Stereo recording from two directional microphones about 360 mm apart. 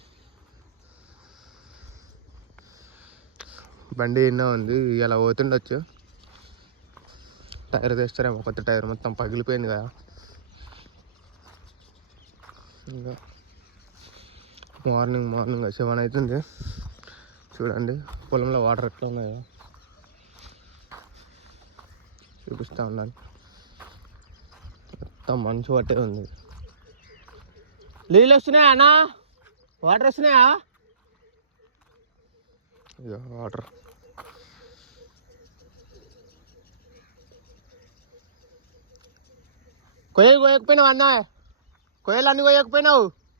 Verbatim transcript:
బండి ఎన్నో ఉంది, ఇలా పోతుండొచ్చు. టైర్ తెస్తారేమో, కొత్త టైర్ మొత్తం పగిలిపోయింది కదా. ఇంకా మార్నింగ్ మార్నింగ్ సెవెన్ అవుతుంది. చూడండి పొలంలో వాటర్ ఎట్లా ఉన్నాయో చూపిస్తూ ఉన్నాను. మొత్తం మంచు పట్టే ఉంది. నీళ్ళు వస్తున్నాయా అన్నా? వాటర్ వస్తున్నాయా? ఇక వాటర్ కొయ్యలు కొయ్యకపోయినావు అన్నా? కొయ్యలు అన్నీ కొయ్యకపోయినావు?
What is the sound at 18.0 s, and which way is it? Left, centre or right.
Speech, centre.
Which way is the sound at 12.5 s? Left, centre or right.
Centre.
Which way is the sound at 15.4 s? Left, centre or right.
Centre.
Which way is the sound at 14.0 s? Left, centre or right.
Centre.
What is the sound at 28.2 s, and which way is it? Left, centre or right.
Speech, centre.